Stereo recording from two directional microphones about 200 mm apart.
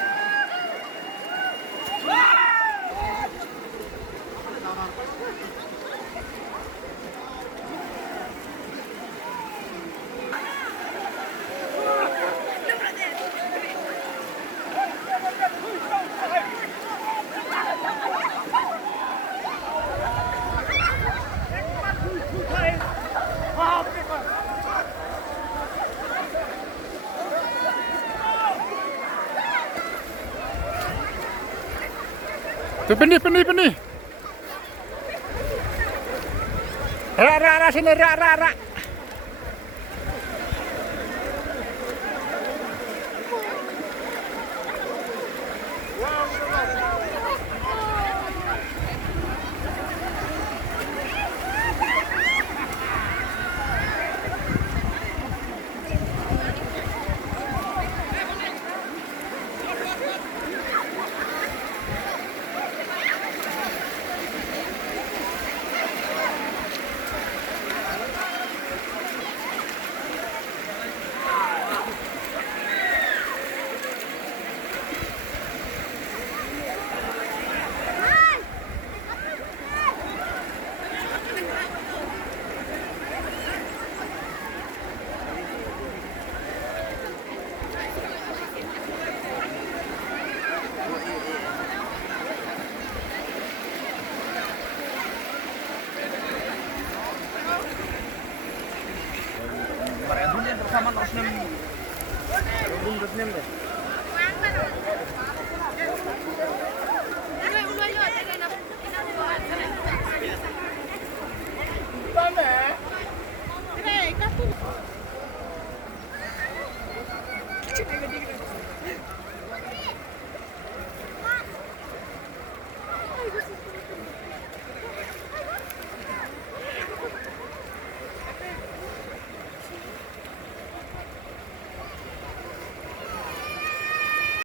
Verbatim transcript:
Tuh, benih, benih, benih. Rak, rak, rak, sini, rak, rak, rak. Sama terus nem, terus nem deh.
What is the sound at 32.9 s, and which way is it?
Speech, 5° left (ahead or behind).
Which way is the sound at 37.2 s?
Centre (ahead or behind).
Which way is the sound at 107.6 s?
35° left (ahead or behind).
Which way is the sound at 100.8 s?
65° left (ahead or behind).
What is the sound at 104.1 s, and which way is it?
Vehicle, 70° left (ahead or behind).